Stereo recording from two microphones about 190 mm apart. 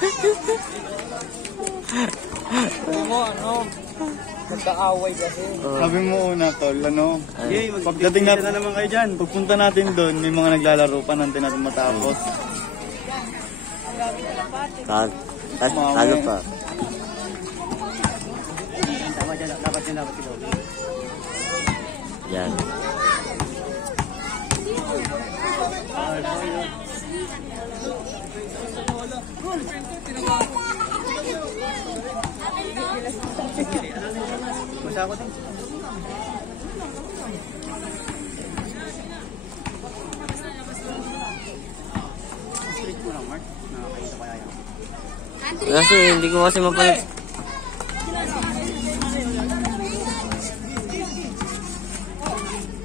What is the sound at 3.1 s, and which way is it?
Music, 20° left (ahead or behind).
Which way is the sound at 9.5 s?
45° left (ahead or behind).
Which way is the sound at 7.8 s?
45° left (ahead or behind).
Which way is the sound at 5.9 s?
45° left (ahead or behind).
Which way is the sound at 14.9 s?
15° right (ahead or behind).